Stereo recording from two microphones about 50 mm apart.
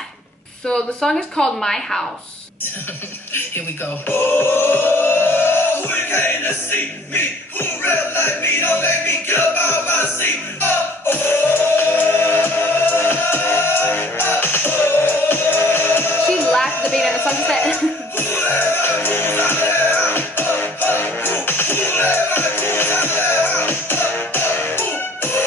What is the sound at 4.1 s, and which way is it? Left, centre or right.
Music, left.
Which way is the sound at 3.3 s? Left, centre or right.
Left.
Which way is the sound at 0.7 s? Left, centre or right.
Centre.